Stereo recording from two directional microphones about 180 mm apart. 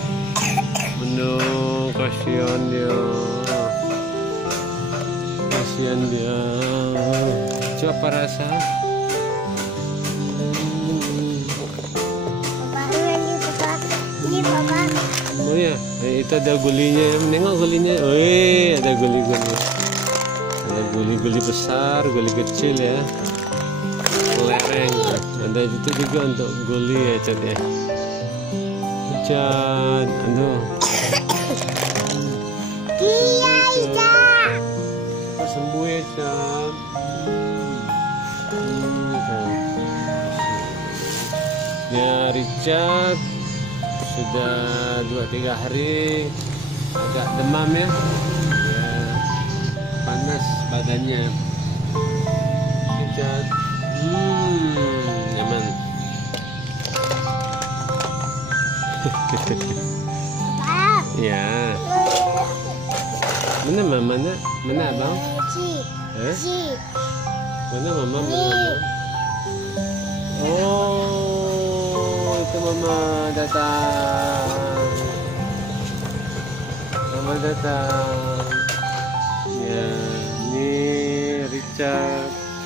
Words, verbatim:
Bener, kasihan dia, kasihan dia. Coba rasa. Oh ya, eh, itu ada gulinya. Menengok gulinya. Wih, ada guli-guli. Ada guli-guli besar, guli kecil ya. Lereng. Ada itu juga untuk guli ya, Cat ya. Cat, aduh. Iya, Cat. Cepat sembuh ya, Cat. Ya, Richard sudah dua tiga hari agak demam ya, ya panas badannya. Richard, hmm, nyaman. Ya. Mana mama, mana mana abang? Eh? Mana mama, mana mama? Oh, itu mama datang. Mama datang. Ya, ini Richard.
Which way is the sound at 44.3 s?
25° right (ahead or behind).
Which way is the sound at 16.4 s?
45° right (ahead or behind).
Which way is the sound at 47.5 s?
20° right (ahead or behind).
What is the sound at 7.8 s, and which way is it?
Speech, 60° right (ahead or behind).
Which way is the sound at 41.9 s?
40° right (ahead or behind).